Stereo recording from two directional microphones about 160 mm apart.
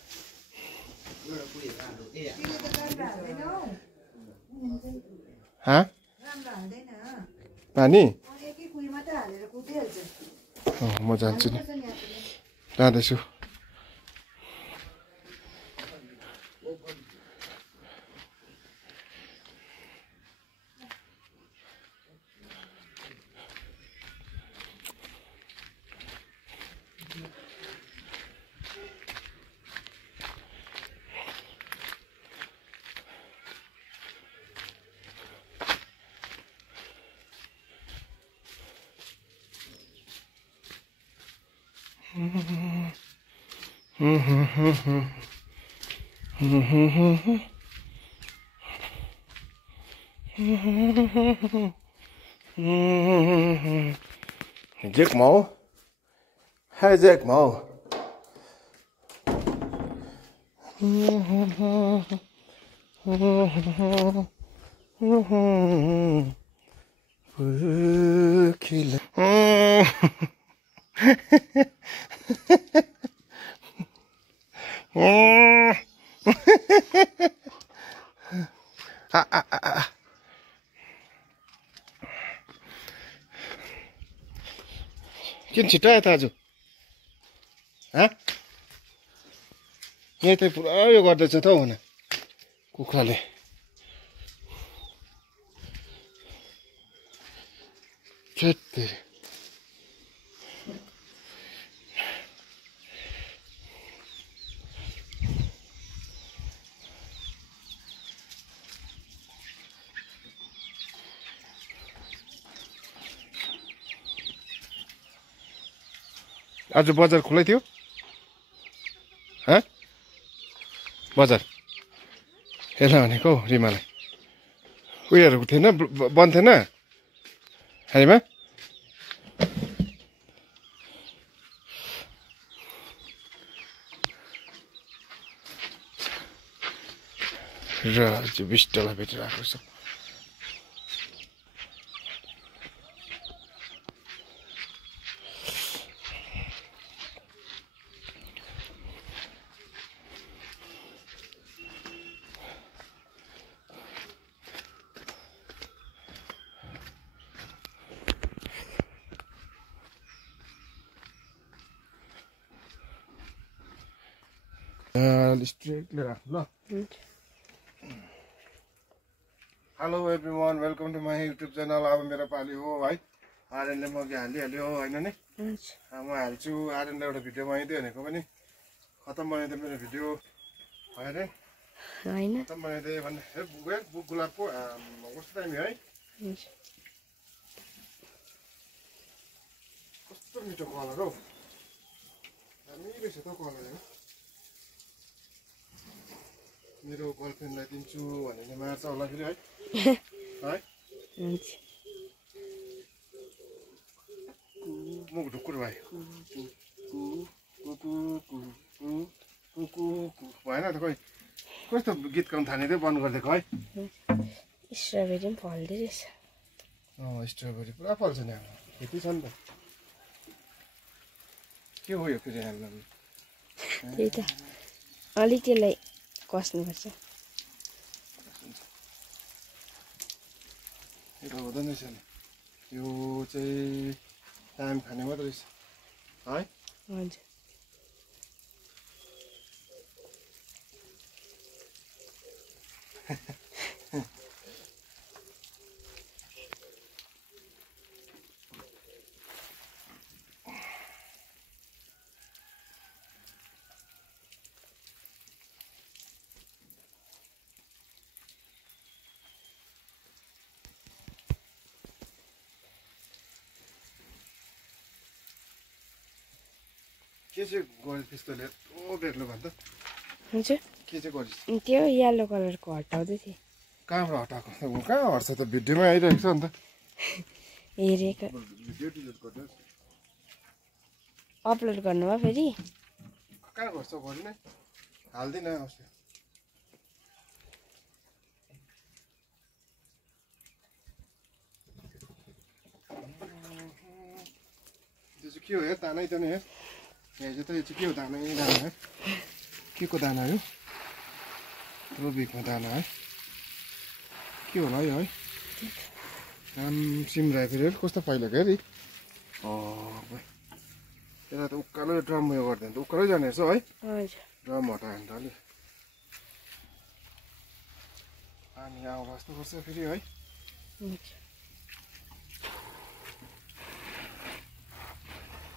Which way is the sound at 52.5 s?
30° left (ahead or behind).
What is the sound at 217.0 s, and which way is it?
Speech, 35° left (ahead or behind).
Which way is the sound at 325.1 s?
10° right (ahead or behind).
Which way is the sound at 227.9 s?
20° right (ahead or behind).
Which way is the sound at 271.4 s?
Centre (ahead or behind).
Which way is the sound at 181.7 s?
5° right (ahead or behind).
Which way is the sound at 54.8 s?
20° left (ahead or behind).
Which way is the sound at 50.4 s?
30° left (ahead or behind).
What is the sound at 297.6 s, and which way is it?
Speech, centre (ahead or behind).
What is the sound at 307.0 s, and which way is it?
Speech, 75° left (ahead or behind).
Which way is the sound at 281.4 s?
5° left (ahead or behind).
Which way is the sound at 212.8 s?
25° left (ahead or behind).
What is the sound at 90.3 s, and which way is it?
Speech, 55° left (ahead or behind).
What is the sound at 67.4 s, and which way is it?
Speech, 5° left (ahead or behind).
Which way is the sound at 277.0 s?
5° right (ahead or behind).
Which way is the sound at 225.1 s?
Centre (ahead or behind).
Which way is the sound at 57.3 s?
Centre (ahead or behind).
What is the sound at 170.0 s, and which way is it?
Speech, centre (ahead or behind).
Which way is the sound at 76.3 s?
10° left (ahead or behind).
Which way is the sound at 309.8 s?
10° right (ahead or behind).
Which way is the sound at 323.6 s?
10° right (ahead or behind).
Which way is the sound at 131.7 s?
50° left (ahead or behind).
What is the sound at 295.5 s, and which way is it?
Speech, 15° right (ahead or behind).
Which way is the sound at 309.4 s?
Centre (ahead or behind).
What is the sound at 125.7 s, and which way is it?
Speech, 25° left (ahead or behind).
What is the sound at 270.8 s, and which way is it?
Speech, 25° left (ahead or behind).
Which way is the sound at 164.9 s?
70° right (ahead or behind).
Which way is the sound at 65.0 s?
15° left (ahead or behind).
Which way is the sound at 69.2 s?
5° left (ahead or behind).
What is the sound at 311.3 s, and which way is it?
Speech, 15° right (ahead or behind).